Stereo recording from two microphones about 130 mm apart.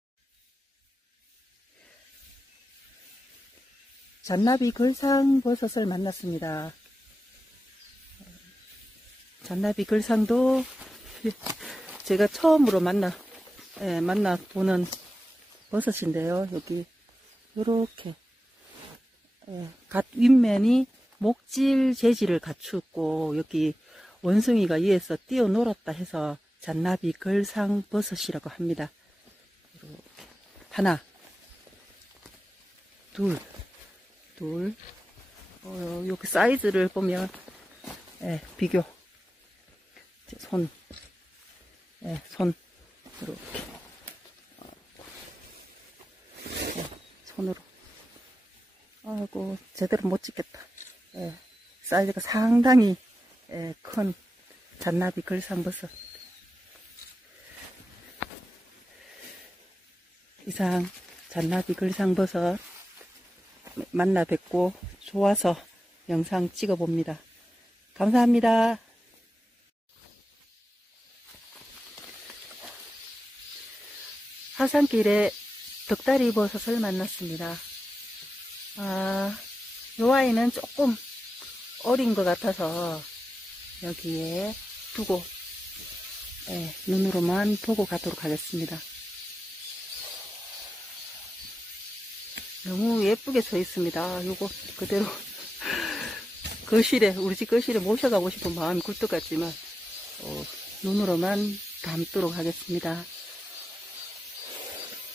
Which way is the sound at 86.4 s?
5° left (ahead or behind).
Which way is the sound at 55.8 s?
Centre (ahead or behind).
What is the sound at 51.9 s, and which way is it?
Speech, 25° right (ahead or behind).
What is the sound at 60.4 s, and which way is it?
Speech, centre (ahead or behind).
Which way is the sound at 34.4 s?
5° left (ahead or behind).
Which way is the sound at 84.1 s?
5° left (ahead or behind).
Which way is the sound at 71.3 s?
Centre (ahead or behind).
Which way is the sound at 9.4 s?
Centre (ahead or behind).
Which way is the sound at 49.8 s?
25° right (ahead or behind).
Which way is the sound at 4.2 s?
25° left (ahead or behind).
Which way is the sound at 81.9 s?
5° left (ahead or behind).